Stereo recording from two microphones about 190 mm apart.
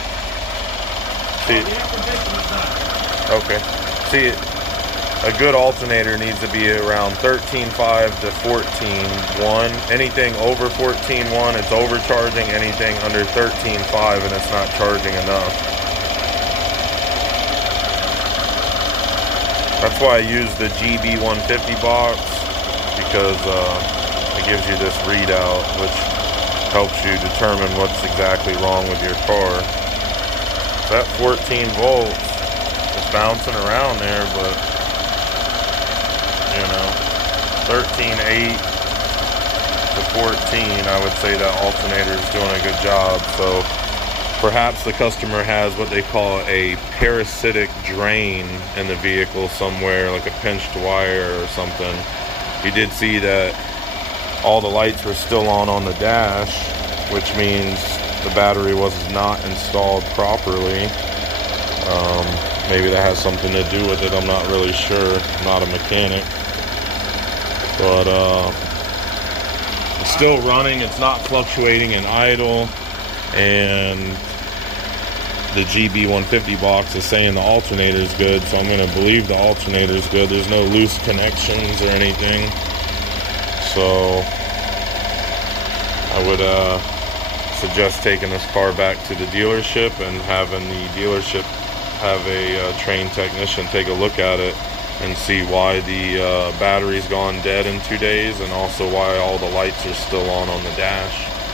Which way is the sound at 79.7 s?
40° right (ahead or behind).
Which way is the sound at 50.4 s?
5° right (ahead or behind).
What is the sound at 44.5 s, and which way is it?
Speech, 5° right (ahead or behind).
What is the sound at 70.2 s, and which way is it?
Speech, 45° right (ahead or behind).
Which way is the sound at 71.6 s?
50° right (ahead or behind).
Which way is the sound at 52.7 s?
Centre (ahead or behind).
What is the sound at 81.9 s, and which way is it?
Speech, 45° right (ahead or behind).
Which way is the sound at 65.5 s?
35° right (ahead or behind).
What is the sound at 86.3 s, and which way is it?
Speech, 30° right (ahead or behind).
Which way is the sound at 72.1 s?
35° right (ahead or behind).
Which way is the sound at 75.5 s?
40° right (ahead or behind).